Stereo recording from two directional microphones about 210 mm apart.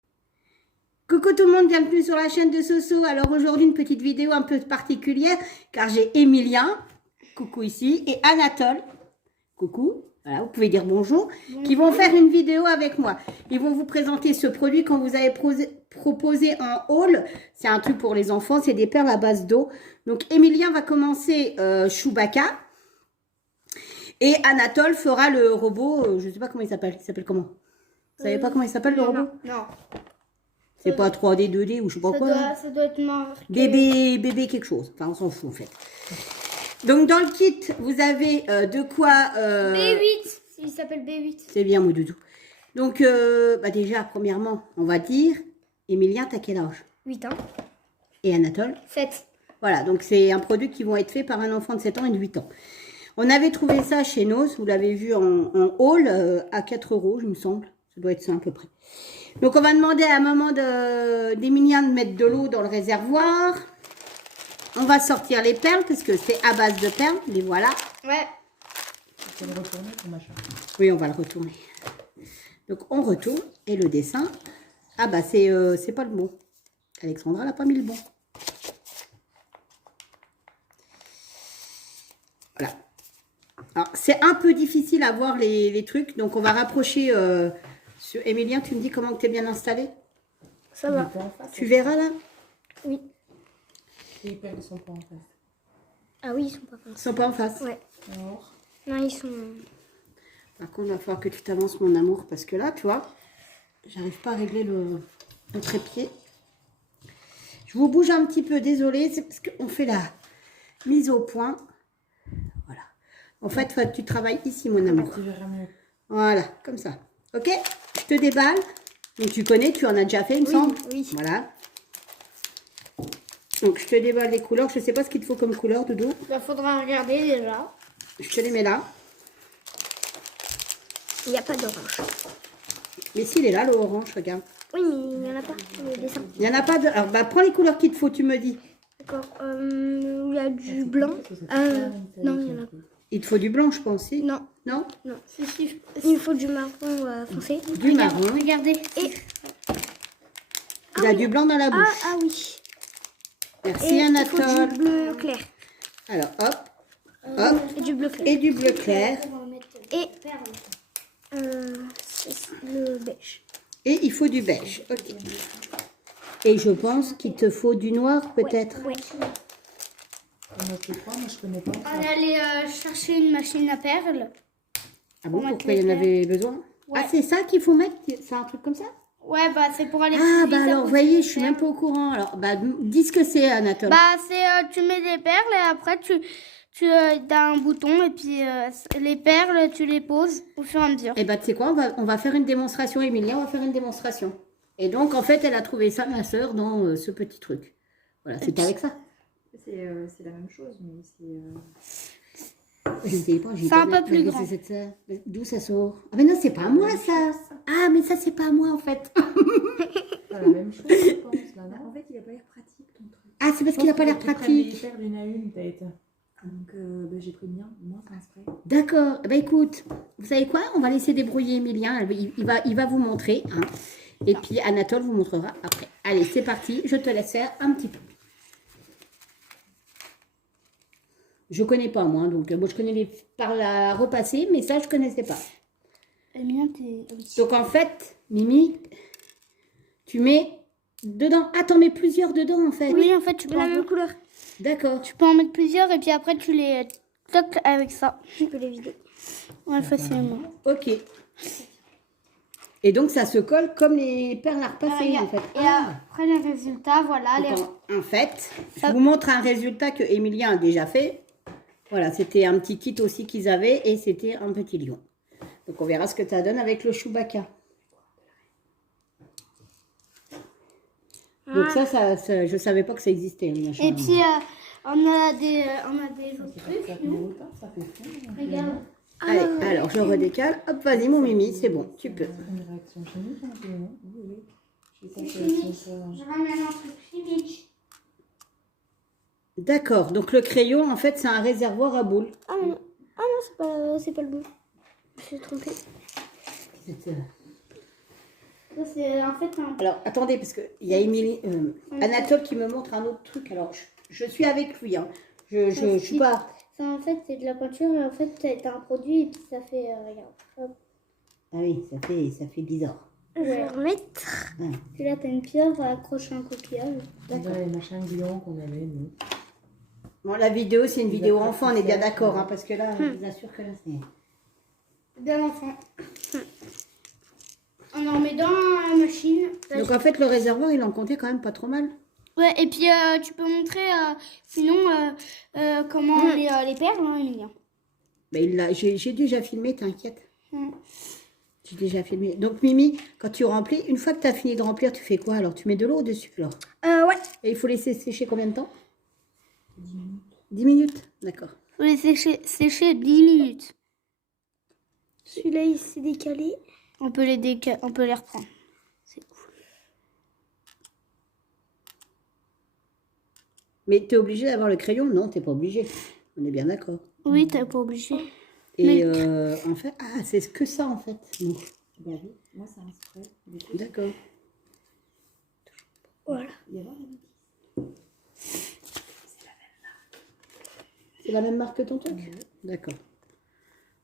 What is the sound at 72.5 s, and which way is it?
A woman's voice, 55° left (ahead or behind).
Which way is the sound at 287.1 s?
30° left (ahead or behind).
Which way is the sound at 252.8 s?
50° left (ahead or behind).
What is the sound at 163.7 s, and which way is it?
Speech, 50° left (ahead or behind).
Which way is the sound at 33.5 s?
50° left (ahead or behind).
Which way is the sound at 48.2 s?
55° left (ahead or behind).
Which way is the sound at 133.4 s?
50° left (ahead or behind).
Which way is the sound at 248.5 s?
10° right (ahead or behind).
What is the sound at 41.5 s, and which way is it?
Speech, 50° left (ahead or behind).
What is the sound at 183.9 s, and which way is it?
A child's voice, 50° right (ahead or behind).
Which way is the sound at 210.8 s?
55° left (ahead or behind).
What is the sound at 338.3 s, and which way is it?
A woman's voice, 50° left (ahead or behind).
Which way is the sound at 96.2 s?
5° left (ahead or behind).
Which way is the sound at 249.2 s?
40° right (ahead or behind).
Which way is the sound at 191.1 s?
50° left (ahead or behind).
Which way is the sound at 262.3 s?
50° left (ahead or behind).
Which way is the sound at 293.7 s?
10° right (ahead or behind).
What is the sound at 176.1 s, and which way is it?
Speech, 55° left (ahead or behind).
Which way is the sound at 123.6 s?
55° left (ahead or behind).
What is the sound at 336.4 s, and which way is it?
A child's voice, 40° right (ahead or behind).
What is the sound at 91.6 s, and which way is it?
A woman's voice, 55° left (ahead or behind).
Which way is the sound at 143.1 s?
55° left (ahead or behind).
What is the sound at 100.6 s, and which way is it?
A woman's voice, 55° left (ahead or behind).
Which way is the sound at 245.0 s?
45° right (ahead or behind).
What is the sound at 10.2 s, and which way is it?
Speech, 55° left (ahead or behind).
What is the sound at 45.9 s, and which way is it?
Speech, 50° left (ahead or behind).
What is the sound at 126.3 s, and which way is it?
Speech, 45° right (ahead or behind).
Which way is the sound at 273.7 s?
35° right (ahead or behind).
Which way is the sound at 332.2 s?
50° right (ahead or behind).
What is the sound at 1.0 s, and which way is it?
Speech, 50° left (ahead or behind).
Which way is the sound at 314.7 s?
40° left (ahead or behind).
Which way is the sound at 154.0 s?
50° left (ahead or behind).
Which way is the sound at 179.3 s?
45° right (ahead or behind).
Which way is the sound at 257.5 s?
50° left (ahead or behind).